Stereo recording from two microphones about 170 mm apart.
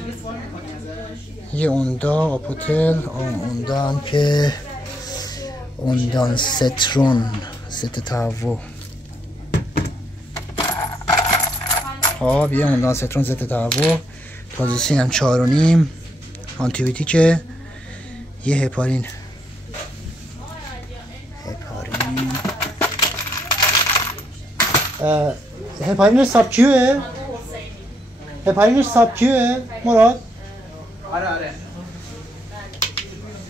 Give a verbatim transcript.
یه اوندا آپوتل، اوندا هم که اوندان سترون ست تهوع. خب یه اوندان سترون ست تهوع، پازوسی هم چهار و نیم، آنتیبیوتیکه، یه هپارین هپارین هپارینش سابکیوه؟ هپارینش سابکیوه مراد؟ آره آره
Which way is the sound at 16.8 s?
5° left (ahead or behind).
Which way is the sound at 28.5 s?
10° right (ahead or behind).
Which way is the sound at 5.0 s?
20° left (ahead or behind).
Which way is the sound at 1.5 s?
5° left (ahead or behind).